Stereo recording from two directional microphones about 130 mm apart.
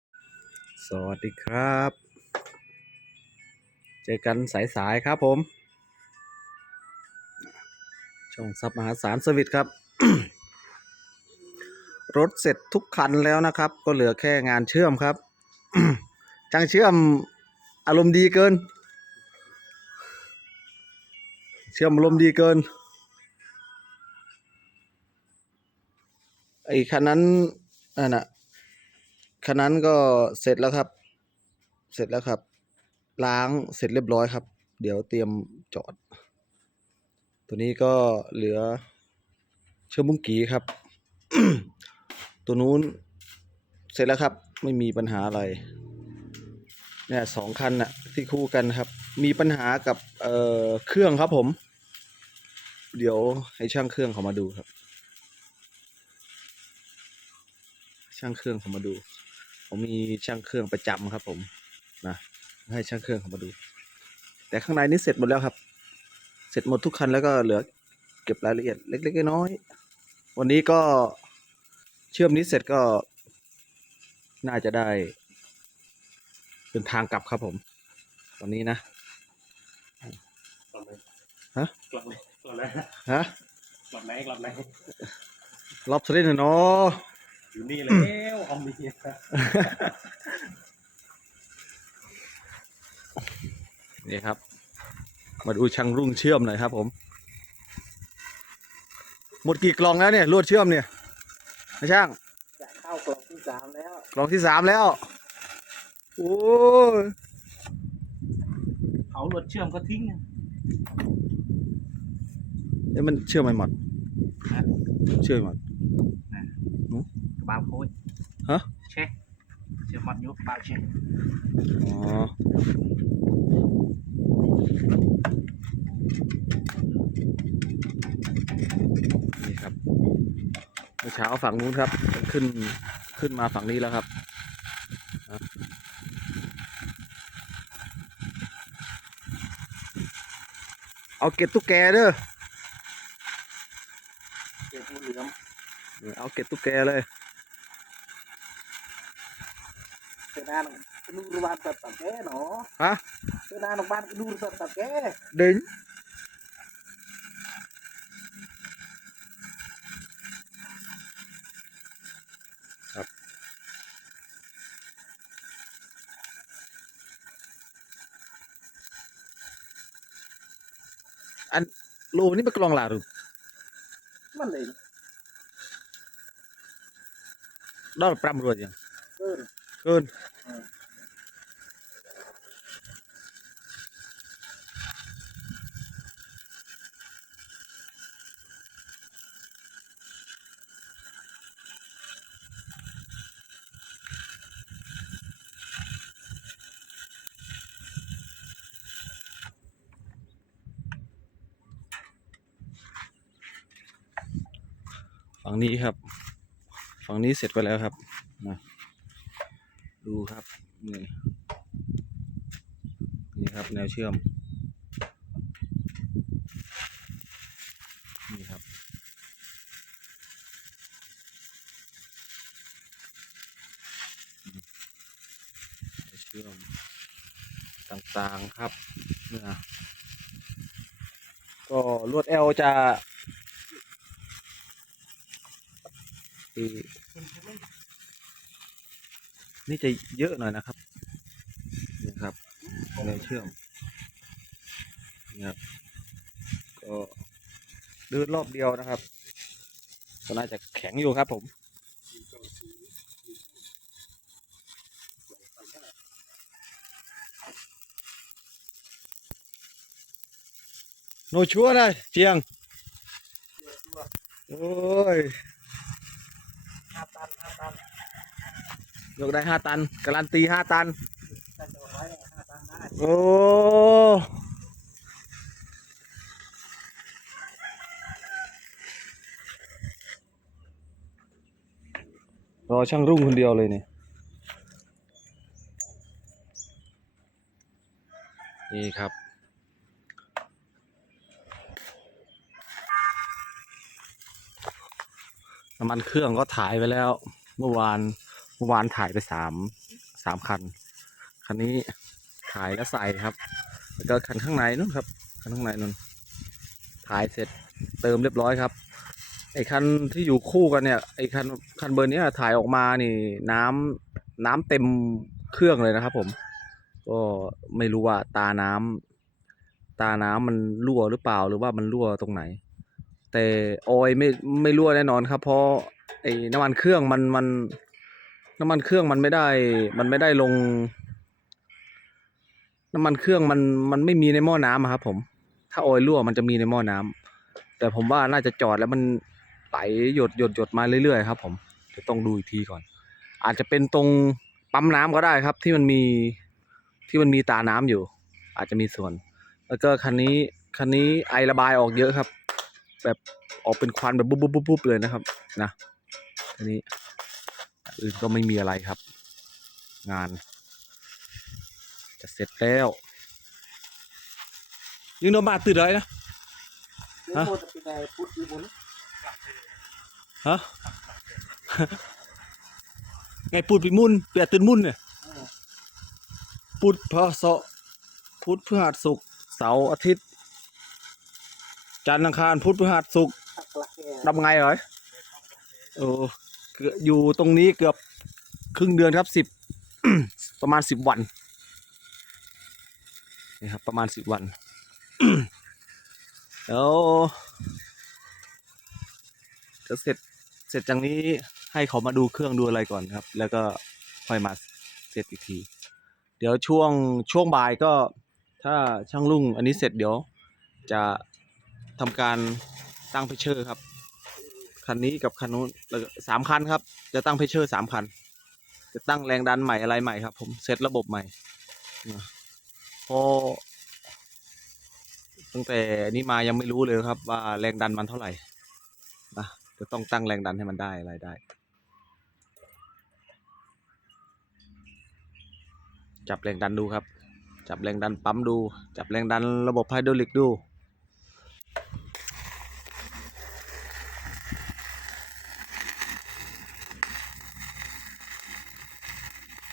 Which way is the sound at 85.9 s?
5° left (ahead or behind).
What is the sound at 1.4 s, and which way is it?
Speech, 5° left (ahead or behind).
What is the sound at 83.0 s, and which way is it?
Speech, 10° left (ahead or behind).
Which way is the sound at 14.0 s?
30° left (ahead or behind).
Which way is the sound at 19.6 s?
20° left (ahead or behind).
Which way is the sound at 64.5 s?
10° right (ahead or behind).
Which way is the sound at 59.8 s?
5° left (ahead or behind).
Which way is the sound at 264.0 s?
20° left (ahead or behind).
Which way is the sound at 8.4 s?
5° left (ahead or behind).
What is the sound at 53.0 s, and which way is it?
Speech, 10° left (ahead or behind).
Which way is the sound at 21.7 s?
25° left (ahead or behind).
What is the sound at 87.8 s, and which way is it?
Speech, 10° left (ahead or behind).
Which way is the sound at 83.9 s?
25° left (ahead or behind).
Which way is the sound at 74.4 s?
10° right (ahead or behind).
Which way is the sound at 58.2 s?
10° left (ahead or behind).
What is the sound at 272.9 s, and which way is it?
Speech, 20° left (ahead or behind).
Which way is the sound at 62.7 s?
Centre (ahead or behind).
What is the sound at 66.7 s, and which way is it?
Speech, 5° right (ahead or behind).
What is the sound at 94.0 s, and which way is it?
Speech, 45° left (ahead or behind).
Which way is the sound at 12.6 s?
30° left (ahead or behind).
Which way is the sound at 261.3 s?
35° left (ahead or behind).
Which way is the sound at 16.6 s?
25° left (ahead or behind).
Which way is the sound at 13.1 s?
15° left (ahead or behind).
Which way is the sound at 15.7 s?
10° left (ahead or behind).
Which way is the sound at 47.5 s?
5° left (ahead or behind).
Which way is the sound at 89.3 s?
15° left (ahead or behind).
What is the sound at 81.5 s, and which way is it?
Speech, 20° left (ahead or behind).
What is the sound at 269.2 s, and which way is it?
Speech, 35° left (ahead or behind).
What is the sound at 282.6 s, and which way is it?
Speech, 5° right (ahead or behind).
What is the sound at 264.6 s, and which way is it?
Speech, 40° left (ahead or behind).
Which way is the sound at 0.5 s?
25° left (ahead or behind).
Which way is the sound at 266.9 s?
Centre (ahead or behind).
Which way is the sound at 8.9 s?
25° left (ahead or behind).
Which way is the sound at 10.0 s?
30° left (ahead or behind).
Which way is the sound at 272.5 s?
5° left (ahead or behind).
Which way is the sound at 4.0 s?
25° left (ahead or behind).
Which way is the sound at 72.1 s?
Centre (ahead or behind).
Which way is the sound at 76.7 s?
5° left (ahead or behind).